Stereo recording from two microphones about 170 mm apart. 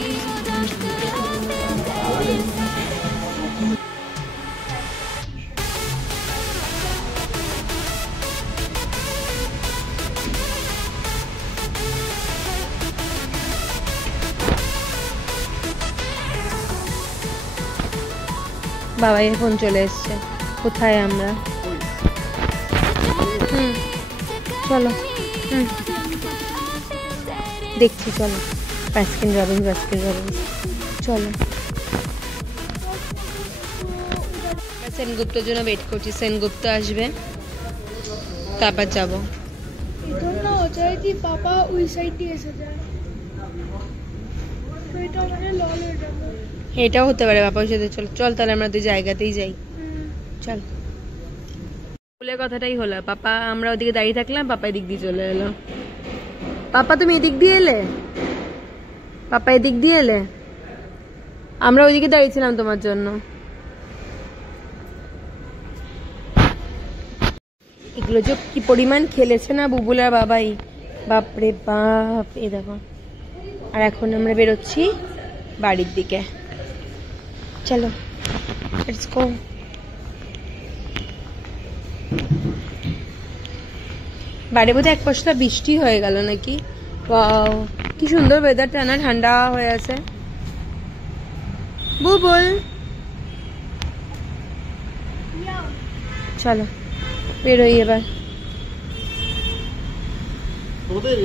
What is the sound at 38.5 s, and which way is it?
Speech, centre (ahead or behind).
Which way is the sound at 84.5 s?
10° left (ahead or behind).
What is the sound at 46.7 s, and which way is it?
Speech, 5° right (ahead or behind).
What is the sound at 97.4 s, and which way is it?
A woman's voice, 20° left (ahead or behind).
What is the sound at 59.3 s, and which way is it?
A man's voice, 15° left (ahead or behind).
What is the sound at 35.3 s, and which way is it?
Speech, centre (ahead or behind).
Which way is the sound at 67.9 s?
5° left (ahead or behind).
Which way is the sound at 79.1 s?
25° right (ahead or behind).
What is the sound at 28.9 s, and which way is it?
Speech, centre (ahead or behind).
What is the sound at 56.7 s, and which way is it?
A man's voice, 20° left (ahead or behind).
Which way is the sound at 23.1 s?
Centre (ahead or behind).